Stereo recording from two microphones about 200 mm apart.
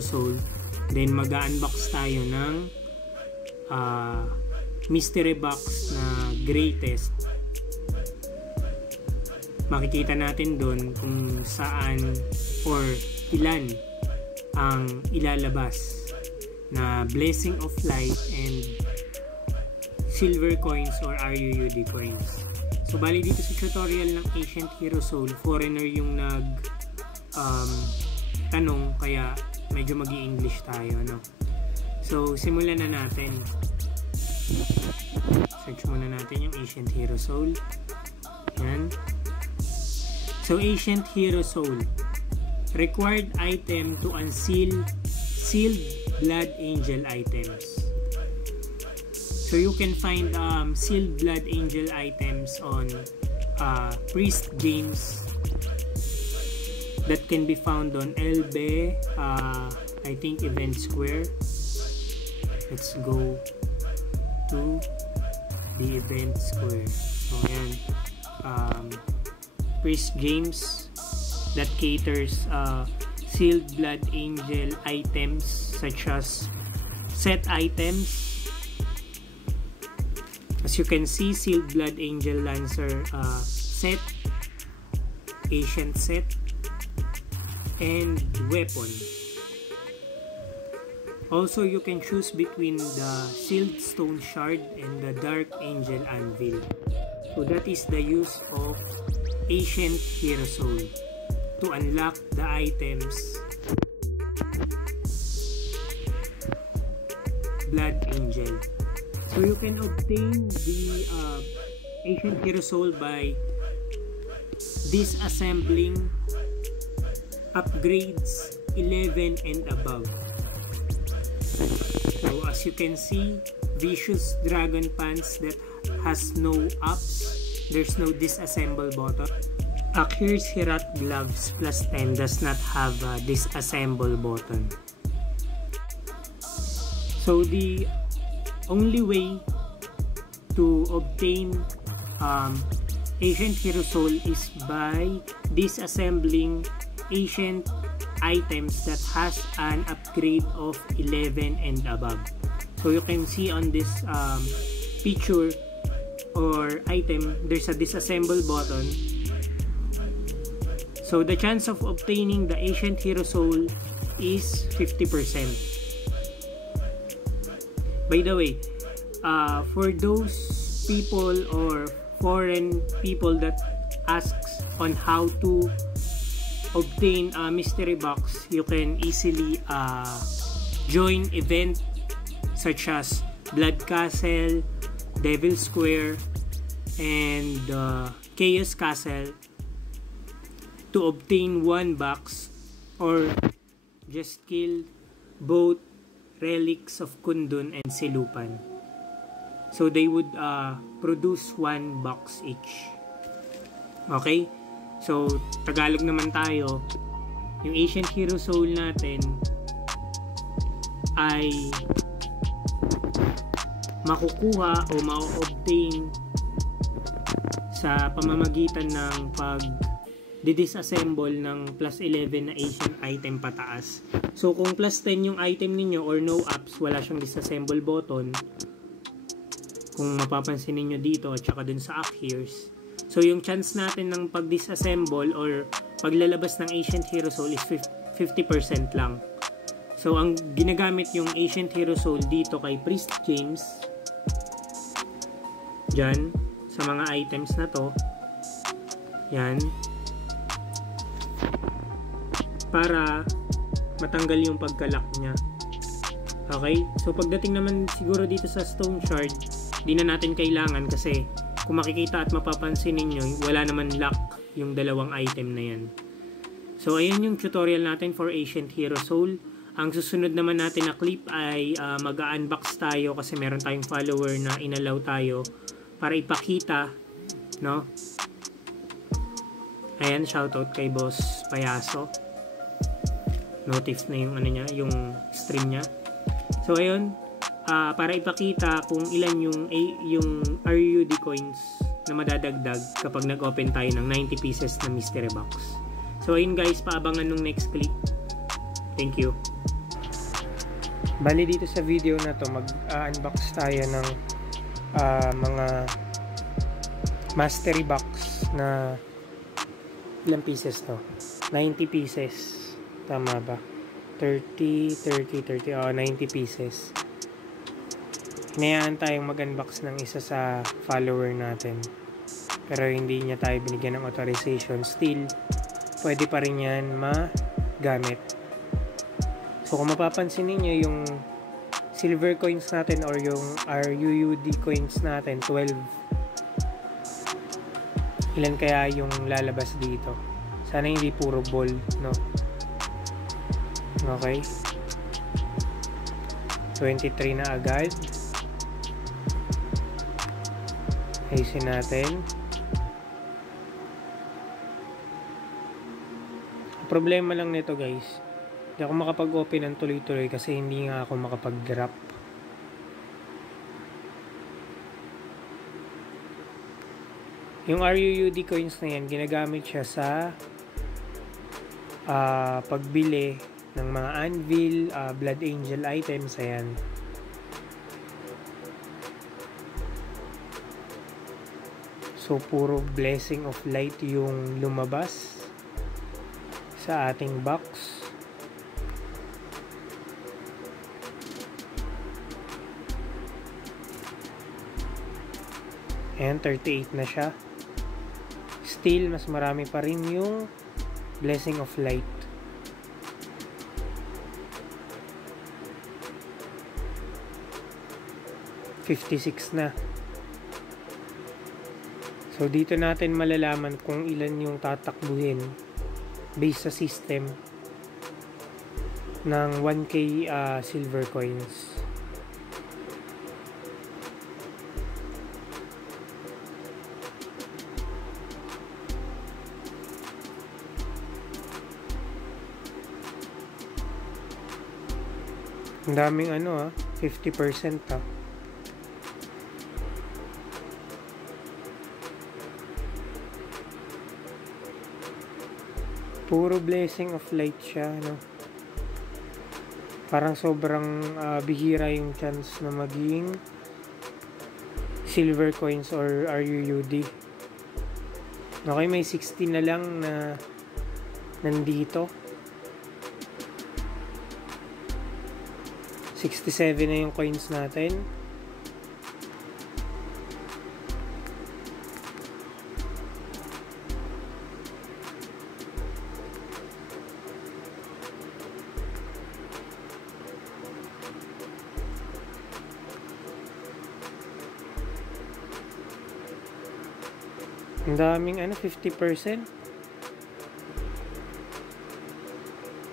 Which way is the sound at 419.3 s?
Centre (ahead or behind).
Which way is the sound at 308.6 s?
Centre (ahead or behind).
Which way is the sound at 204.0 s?
Centre (ahead or behind).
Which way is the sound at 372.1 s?
Centre (ahead or behind).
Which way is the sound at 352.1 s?
Centre (ahead or behind).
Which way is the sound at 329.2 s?
Centre (ahead or behind).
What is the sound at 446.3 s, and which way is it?
Speech, centre (ahead or behind).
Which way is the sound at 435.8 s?
Centre (ahead or behind).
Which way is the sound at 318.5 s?
Centre (ahead or behind).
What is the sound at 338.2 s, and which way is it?
Speech, centre (ahead or behind).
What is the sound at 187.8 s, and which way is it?
Speech, centre (ahead or behind).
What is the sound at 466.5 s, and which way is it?
Speech, centre (ahead or behind).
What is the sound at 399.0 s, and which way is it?
Speech, centre (ahead or behind).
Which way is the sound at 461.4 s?
Centre (ahead or behind).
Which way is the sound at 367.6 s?
Centre (ahead or behind).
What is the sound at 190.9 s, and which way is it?
Speech, centre (ahead or behind).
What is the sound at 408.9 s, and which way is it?
Speech, centre (ahead or behind).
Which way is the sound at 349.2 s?
Centre (ahead or behind).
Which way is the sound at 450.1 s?
Centre (ahead or behind).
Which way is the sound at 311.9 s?
Centre (ahead or behind).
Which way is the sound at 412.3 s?
Centre (ahead or behind).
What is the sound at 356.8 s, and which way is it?
Speech, centre (ahead or behind).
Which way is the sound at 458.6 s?
Centre (ahead or behind).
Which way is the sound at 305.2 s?
Centre (ahead or behind).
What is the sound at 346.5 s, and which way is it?
Speech, centre (ahead or behind).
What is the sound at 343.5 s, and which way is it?
Music, centre (ahead or behind).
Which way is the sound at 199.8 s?
Centre (ahead or behind).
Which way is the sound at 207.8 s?
Centre (ahead or behind).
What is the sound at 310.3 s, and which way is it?
Speech, 20° right (ahead or behind).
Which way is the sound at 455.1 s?
Centre (ahead or behind).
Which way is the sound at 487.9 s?
Centre (ahead or behind).